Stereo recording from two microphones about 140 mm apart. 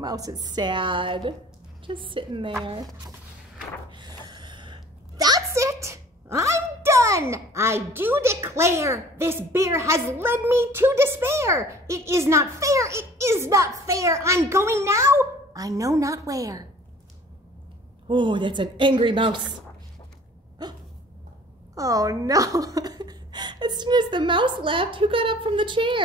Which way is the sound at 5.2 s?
25° right (ahead or behind).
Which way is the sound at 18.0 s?
35° right (ahead or behind).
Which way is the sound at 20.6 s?
30° right (ahead or behind).